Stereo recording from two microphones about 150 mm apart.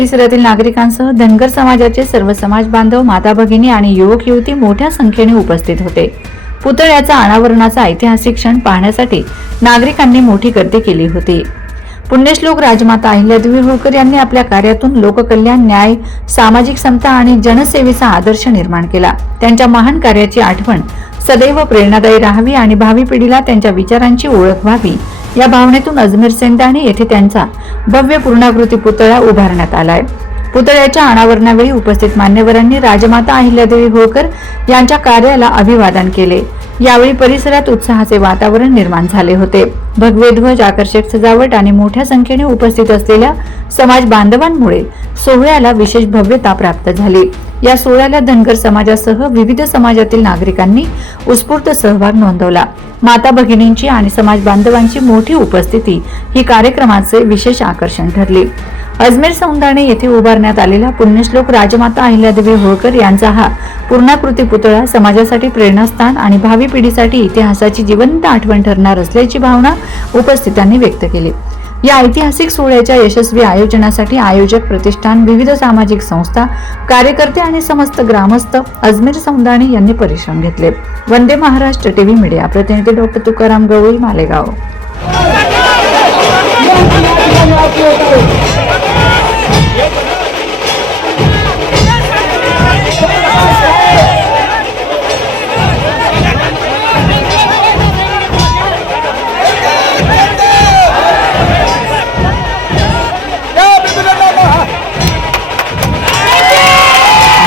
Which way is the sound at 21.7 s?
5° left (ahead or behind).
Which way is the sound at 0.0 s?
20° left (ahead or behind).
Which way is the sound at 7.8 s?
10° left (ahead or behind).